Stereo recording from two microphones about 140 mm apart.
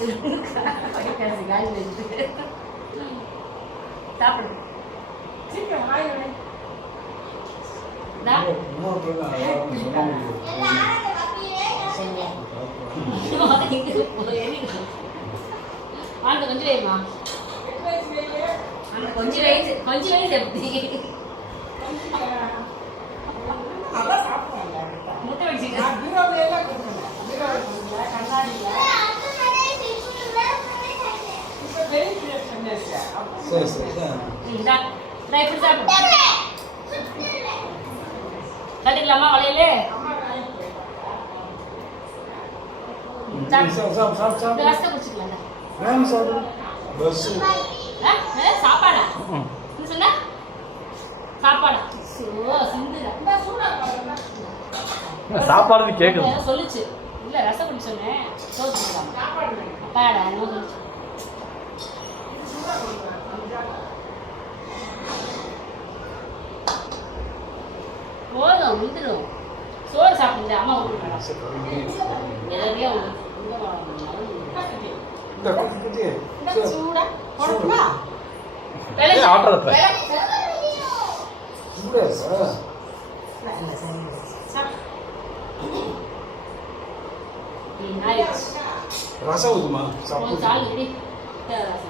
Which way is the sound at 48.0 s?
50° right (ahead or behind).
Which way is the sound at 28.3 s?
25° right (ahead or behind).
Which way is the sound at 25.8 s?
25° right (ahead or behind).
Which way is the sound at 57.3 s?
60° right (ahead or behind).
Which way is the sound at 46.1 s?
15° right (ahead or behind).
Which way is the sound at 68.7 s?
25° left (ahead or behind).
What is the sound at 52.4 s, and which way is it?
Speech, 45° right (ahead or behind).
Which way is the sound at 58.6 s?
35° right (ahead or behind).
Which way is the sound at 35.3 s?
60° right (ahead or behind).